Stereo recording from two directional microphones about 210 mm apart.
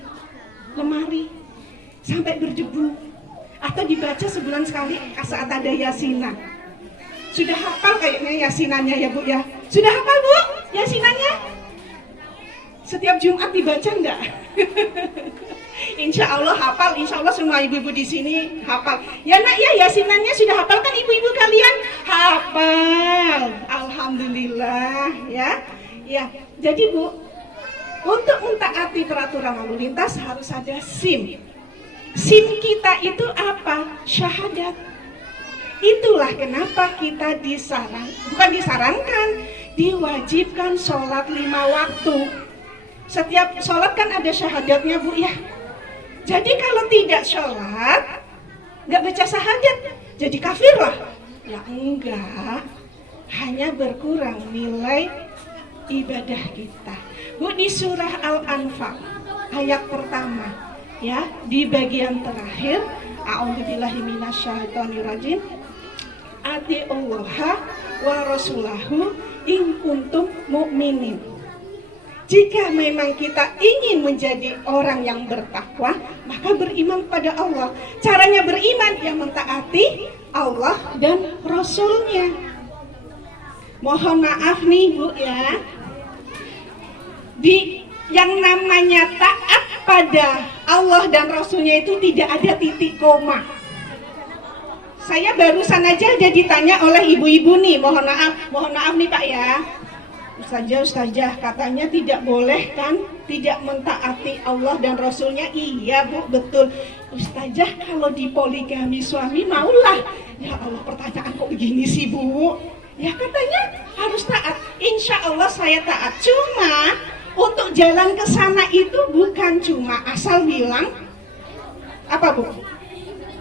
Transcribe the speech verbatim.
lemari sampai berdebu, atau dibaca sebulan sekali saat ada yasinan. Sudah hafal kayaknya yasinannya ya Bu ya? Sudah hafal Bu yasinannya? Setiap Jumat dibaca enggak? Insya Allah hafal, insya Allah semua ibu-ibu di sini hafal. Ya nak ya, yasinannya sudah hafal kan ibu-ibu kalian? Hafal, alhamdulillah ya. Ya, jadi Bu, untuk mentaati peraturan lalu lintas harus ada SIM. SIM kita itu apa? Syahadat. Itulah kenapa kita disaran, bukan disarankan, diwajibkan sholat lima waktu. Setiap sholat kan ada syahadatnya Bu ya. Jadi kalau tidak sholat, nggak baca syahadat, jadi kafir lah. Ya enggak, hanya berkurang nilai ibadah kita. Bu, di surah Al-Anfal ayat pertama ya, di bagian terakhir, a'udzubillahi minasyaitonirrajim, atiullaha wa rasulahu in kuntum mu'minin. Jika memang kita ingin menjadi orang yang bertakwa, maka beriman pada Allah. Caranya beriman yang mentaati Allah dan Rasulnya. Mohon maaf nih Bu ya, di yang namanya taat pada Allah dan Rasulnya itu tidak ada titik koma. Saya barusan aja ada ditanya oleh ibu-ibu nih, mohon maaf, mohon maaf nih Pak ya, Ustazah, Ustazah katanya tidak boleh kan, tidak mentaati Allah dan Rasulnya. Iya Bu, betul. Ustazah kalau di poligami suami maulah. Ya Allah, pertanyaan kok begini sih Bu? Ya katanya harus taat. Insya Allah saya taat. Cuma untuk jalan ke sana itu bukan cuma asal bilang apa Bu?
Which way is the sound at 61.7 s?
10° left (ahead or behind).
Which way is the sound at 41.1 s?
10° left (ahead or behind).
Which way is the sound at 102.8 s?
35° left (ahead or behind).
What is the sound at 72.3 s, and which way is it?
A woman's voice, 10° left (ahead or behind).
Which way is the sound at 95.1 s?
35° left (ahead or behind).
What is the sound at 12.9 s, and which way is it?
A woman's voice, 10° left (ahead or behind).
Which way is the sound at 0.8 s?
10° left (ahead or behind).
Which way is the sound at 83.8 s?
35° left (ahead or behind).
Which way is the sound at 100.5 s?
35° left (ahead or behind).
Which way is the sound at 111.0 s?
35° left (ahead or behind).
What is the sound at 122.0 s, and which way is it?
Speech, 35° left (ahead or behind).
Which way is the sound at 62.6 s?
10° left (ahead or behind).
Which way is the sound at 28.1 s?
10° left (ahead or behind).